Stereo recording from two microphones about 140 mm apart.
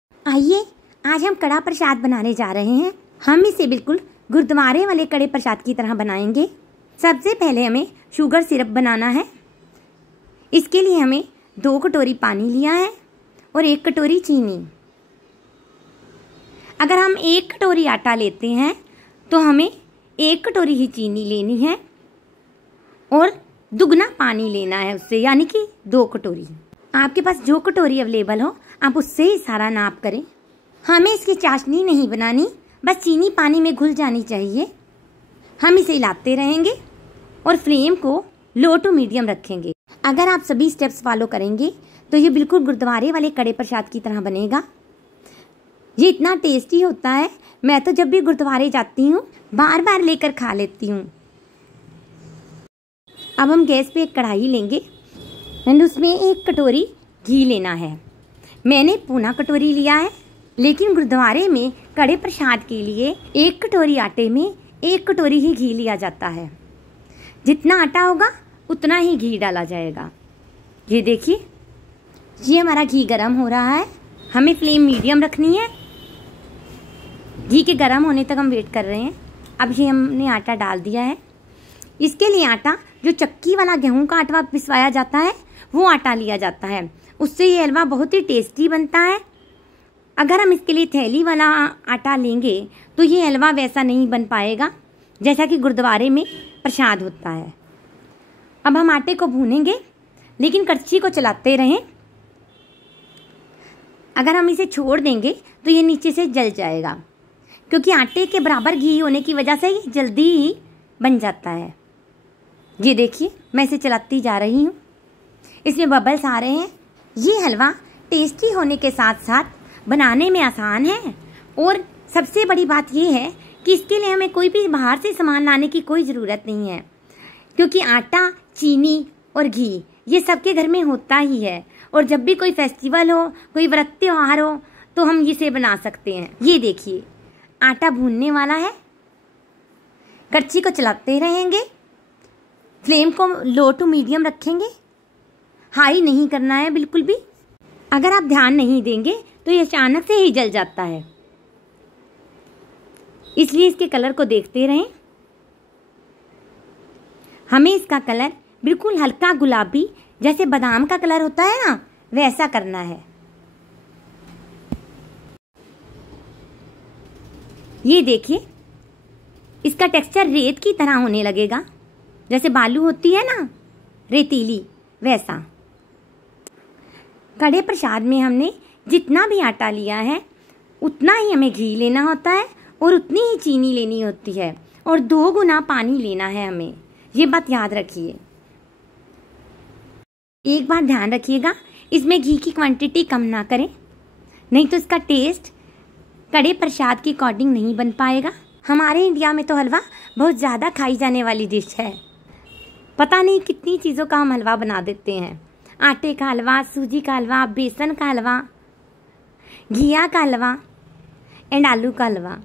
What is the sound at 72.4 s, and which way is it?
A woman's voice, 25° left (ahead or behind).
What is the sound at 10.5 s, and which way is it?
A woman's voice, 20° left (ahead or behind).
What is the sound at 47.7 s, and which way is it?
A woman's voice, 20° left (ahead or behind).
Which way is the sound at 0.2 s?
30° left (ahead or behind).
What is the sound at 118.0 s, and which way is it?
A woman's voice, 20° left (ahead or behind).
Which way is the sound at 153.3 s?
15° left (ahead or behind).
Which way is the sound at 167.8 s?
15° left (ahead or behind).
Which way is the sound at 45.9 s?
20° left (ahead or behind).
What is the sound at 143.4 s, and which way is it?
A woman's voice, 35° left (ahead or behind).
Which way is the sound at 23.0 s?
5° left (ahead or behind).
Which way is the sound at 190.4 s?
20° left (ahead or behind).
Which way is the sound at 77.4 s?
10° left (ahead or behind).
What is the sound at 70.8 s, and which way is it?
A woman's voice, 15° left (ahead or behind).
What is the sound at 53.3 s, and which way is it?
A woman's voice, 20° left (ahead or behind).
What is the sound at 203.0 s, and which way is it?
A woman's voice, 15° left (ahead or behind).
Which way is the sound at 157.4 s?
15° left (ahead or behind).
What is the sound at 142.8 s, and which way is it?
A woman's voice, 20° left (ahead or behind).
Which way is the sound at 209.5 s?
15° left (ahead or behind).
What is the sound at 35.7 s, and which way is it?
A woman's voice, 25° left (ahead or behind).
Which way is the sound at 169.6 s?
10° left (ahead or behind).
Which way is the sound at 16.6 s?
20° left (ahead or behind).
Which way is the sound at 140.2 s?
20° left (ahead or behind).